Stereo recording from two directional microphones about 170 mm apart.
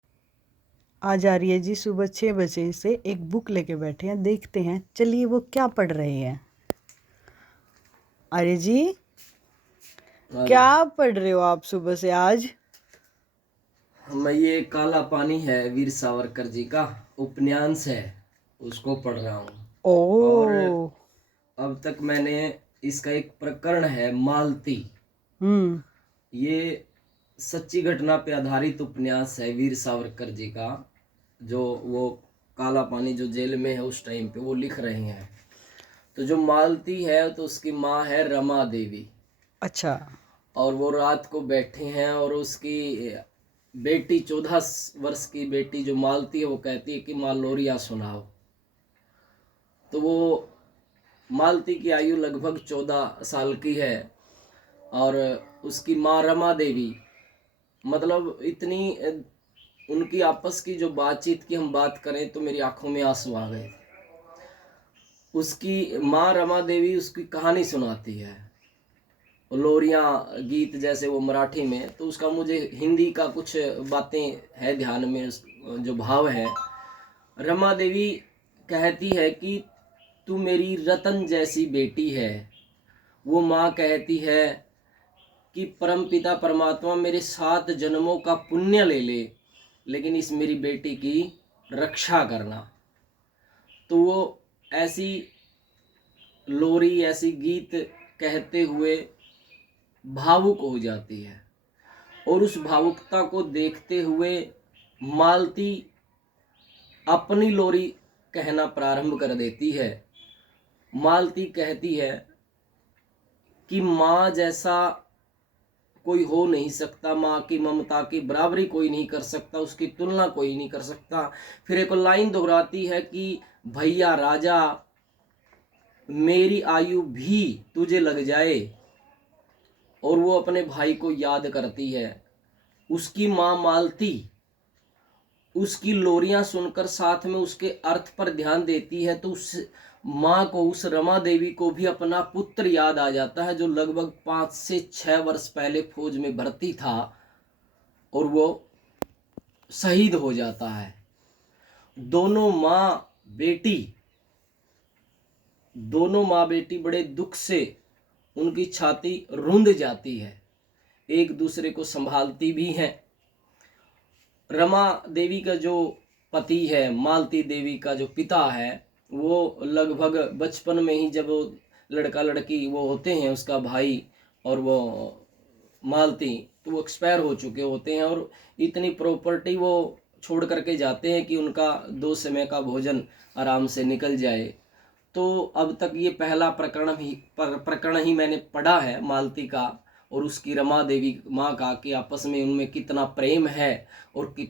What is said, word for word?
आज आर्य जी सुबह छः बजे से एक बुक लेके बैठे हैं, देखते हैं चलिए वो क्या पढ़ रहे हैं। आर्य जी क्या पढ़ रहे हो आप सुबह से आज? मैं ये काला पानी है वीर सावरकर जी का उपन्यास है, उसको पढ़ रहा हूँ। और अब तक मैंने इसका एक प्रकरण है मालती, हम्म ये सच्ची घटना पे आधारित उपन्यास है वीर सावरकर जी का, जो वो काला पानी जो जेल में है उस टाइम पे वो लिख रहे हैं। तो जो मालती है तो उसकी माँ है रमा देवी। अच्छा। और वो रात को बैठे हैं और उसकी बेटी चौदह वर्ष की बेटी जो मालती है वो कहती है कि माँ लोरियाँ सुनाओ। तो वो मालती की आयु लगभग चौदह साल की है और उसकी माँ रमा देवी मतलब इतनी उनकी आपस की जो बातचीत की हम बात करें तो मेरी आंखों में आंसू आ गए। उसकी माँ रमा देवी उसकी कहानी सुनाती है, लोरियाँ गीत जैसे वो मराठी में, तो उसका मुझे हिंदी का कुछ बातें है ध्यान में, जो भाव है। रमा देवी कहती है कि तू मेरी रतन जैसी बेटी है। वो माँ कहती है कि परमपिता परमात्मा मेरे सात जन्मों का पुण्य ले ले, लेकिन इस मेरी बेटी की रक्षा करना। तो वो ऐसी लोरी ऐसी गीत कहते हुए भावुक हो जाती है और उस भावुकता को देखते हुए मालती अपनी लोरी कहना प्रारंभ कर देती है। मालती कहती है कि माँ जैसा कोई हो नहीं सकता, माँ की ममता की बराबरी कोई नहीं कर सकता, उसकी तुलना कोई नहीं कर सकता। फिर एक लाइन दोहराती है कि भैया राजा मेरी आयु भी तुझे लग जाए, और वो अपने भाई को याद करती है। उसकी माँ मालती उसकी लोरियां सुनकर साथ में उसके अर्थ पर ध्यान देती है, तो उस माँ को, उस रमा देवी को भी अपना पुत्र याद आ जाता है जो लगभग पाँच से छः वर्ष पहले फौज में भर्ती था और वो शहीद हो जाता है। दोनों माँ बेटी दोनों माँ बेटी बड़े दुख से उनकी छाती रुंध जाती है, एक दूसरे को संभालती भी हैं। रमा देवी का जो पति है, मालती देवी का जो पिता है, वो लगभग बचपन में ही जब वो लड़का लड़की वो होते हैं, उसका भाई और वो मालती, तो वो एक्सपायर हो चुके होते हैं और इतनी प्रॉपर्टी वो छोड़ करके जाते हैं कि उनका दो समय का भोजन आराम से निकल जाए। तो अब तक ये पहला प्रकरण ही प्रकरण ही मैंने पढ़ा है मालती का और उसकी रमा देवी माँ का, कि आपस में उनमें कितना प्रेम है और कि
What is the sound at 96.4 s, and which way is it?
Speech, 25° left (ahead or behind).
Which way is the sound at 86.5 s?
25° left (ahead or behind).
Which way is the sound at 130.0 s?
20° left (ahead or behind).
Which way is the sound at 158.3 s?
25° left (ahead or behind).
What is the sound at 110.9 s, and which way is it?
Speech, 25° left (ahead or behind).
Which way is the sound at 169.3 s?
25° left (ahead or behind).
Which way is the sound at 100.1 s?
25° left (ahead or behind).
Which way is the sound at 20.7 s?
10° left (ahead or behind).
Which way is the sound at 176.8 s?
25° left (ahead or behind).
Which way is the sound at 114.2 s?
25° left (ahead or behind).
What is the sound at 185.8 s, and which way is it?
Speech, 20° left (ahead or behind).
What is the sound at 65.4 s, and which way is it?
Speech, 20° left (ahead or behind).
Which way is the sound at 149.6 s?
25° left (ahead or behind).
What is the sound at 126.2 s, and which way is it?
Speech, 25° left (ahead or behind).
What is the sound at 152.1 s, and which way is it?
Speech, 20° left (ahead or behind).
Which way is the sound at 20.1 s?
20° left (ahead or behind).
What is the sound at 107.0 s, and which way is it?
Speech, 20° left (ahead or behind).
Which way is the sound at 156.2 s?
20° left (ahead or behind).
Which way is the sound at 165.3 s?
20° left (ahead or behind).